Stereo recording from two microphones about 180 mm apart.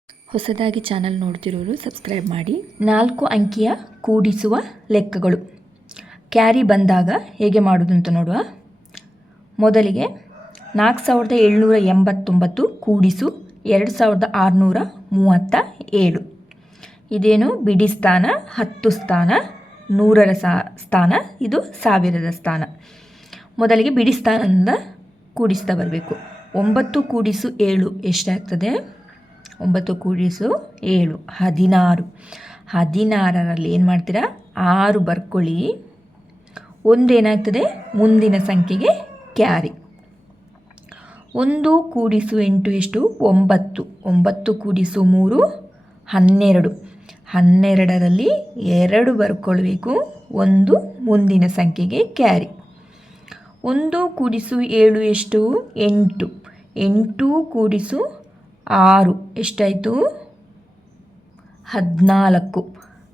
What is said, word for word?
ಹೊಸದಾಗಿ channel ನೋಡ್ತಿರೋರು subscribe ಮಾಡಿ. ನಾಲ್ಕು ಅಂಕಿಯ ಕೂಡಿಸುವ ಲೆಕ್ಕಗಳು ಕ್ಯಾರಿ ಬಂದಾಗ ಹೇಗೆ ಮಾಡೋದು ಅಂತ ನೋಡುವ. ಮೊದಲಿಗೆ ನಾಲ್ಕು ಸಾವಿರದ ಏಳ್ನೂರ ಎಂಬತ್ತೊಂಬತ್ತು ಕೂಡಿಸು ಎರಡು ಸಾವಿರದ ಆರುನೂರ ಮೂವತ್ತ ಏಳು. ಇದೇನು ಬಿಡಿ ಸ್ಥಾನ, ಹತ್ತು ಸ್ಥಾನ, ನೂರರ ಸಾ ಸ್ಥಾನ, ಇದು ಸಾವಿರದ ಸ್ಥಾನ. ಮೊದಲಿಗೆ ಬಿಡಿ ಸ್ಥಾನದಿಂದ ಕೂಡಿಸ್ತಾ ಬರಬೇಕು. ಒಂಬತ್ತು ಕೂಡಿಸು ಏಳು ಎಷ್ಟಾಗ್ತದೆ? ಒಂಬತ್ತು ಕೂಡಿಸು ಏಳು ಹದಿನಾರು. ಹದಿನಾರರಲ್ಲಿ ಏನು ಮಾಡ್ತೀರಾ? ಆರು ಬರ್ಕೊಳ್ಳಿ. ಒಂದೇನಾಗ್ತದೆ? ಮುಂದಿನ ಸಂಖ್ಯೆಗೆ ಕ್ಯಾರಿ. ಒಂದು ಕೂಡಿಸು ಎಂಟು ಎಷ್ಟು? ಒಂಬತ್ತು. ಒಂಬತ್ತು ಕೂಡಿಸು ಮೂರು ಹನ್ನೆರಡು. ಹನ್ನೆರಡರಲ್ಲಿ ಎರಡು ಬರ್ಕೊಳ್ಬೇಕು. ಒಂದು ಮುಂದಿನ ಸಂಖ್ಯೆಗೆ ಕ್ಯಾರಿ. ಒಂದು ಕೂಡಿಸು ಏಳು ಎಷ್ಟು? ಎಂಟು. ಎಂಟು ಕೂಡಿಸು ಆರು ಎಷ್ಟಾಯಿತು? ಹದಿನಾಲ್ಕು.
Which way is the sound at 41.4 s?
5° right (ahead or behind).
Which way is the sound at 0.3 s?
30° right (ahead or behind).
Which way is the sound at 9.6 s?
Centre (ahead or behind).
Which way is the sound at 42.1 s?
5° right (ahead or behind).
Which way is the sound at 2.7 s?
5° right (ahead or behind).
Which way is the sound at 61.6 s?
Centre (ahead or behind).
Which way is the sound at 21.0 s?
5° left (ahead or behind).